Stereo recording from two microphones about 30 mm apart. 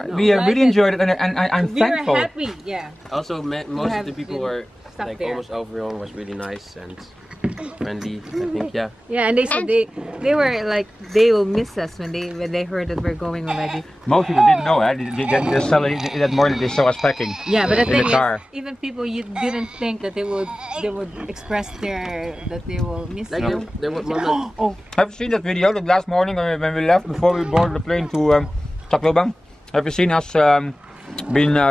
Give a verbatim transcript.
No. We uh, really enjoyed it, and, and I, I'm we thankful. We were happy, yeah. Also, most of the people were like there. almost everyone was really nice and friendly. I think, yeah. Yeah, and they said they they were like they will miss us when they when they heard that we're going already. Most people didn't know. Eh? They, they, they, they saw it that morning. They saw us packing. Yeah, but the thing is, even people you didn't think that they would they would express their that they will miss like you. They, they would oh, oh, have you seen that video? The last morning when we, when we left before we boarded the plane to um, Tacloban. Have you seen us um, being? Uh,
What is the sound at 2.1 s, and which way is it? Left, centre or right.
Speech, right.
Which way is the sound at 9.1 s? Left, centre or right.
Right.